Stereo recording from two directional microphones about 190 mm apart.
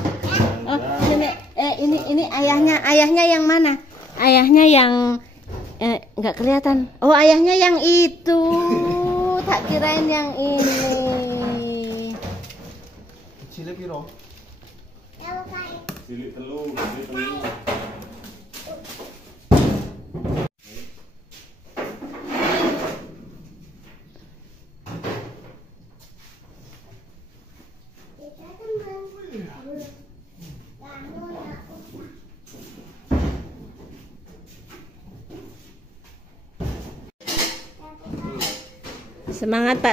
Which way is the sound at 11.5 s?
15° left (ahead or behind).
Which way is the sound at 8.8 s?
10° left (ahead or behind).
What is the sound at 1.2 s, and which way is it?
A child's voice, 20° left (ahead or behind).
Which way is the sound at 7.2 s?
Centre (ahead or behind).